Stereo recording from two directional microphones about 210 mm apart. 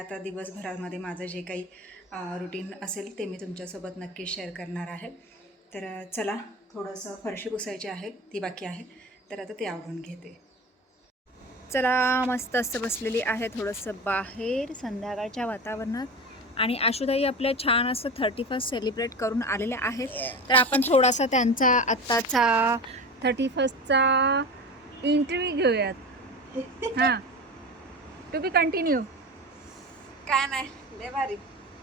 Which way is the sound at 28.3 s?
50° right (ahead or behind).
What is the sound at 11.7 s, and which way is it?
Speech, 10° left (ahead or behind).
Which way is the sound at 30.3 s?
5° left (ahead or behind).